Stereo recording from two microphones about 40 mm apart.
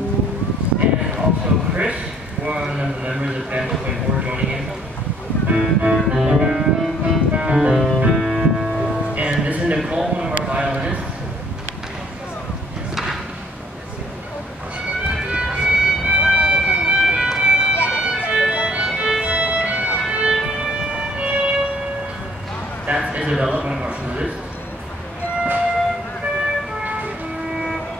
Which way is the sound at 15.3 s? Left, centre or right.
Right.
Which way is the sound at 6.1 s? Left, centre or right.
Centre.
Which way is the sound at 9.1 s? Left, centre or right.
Right.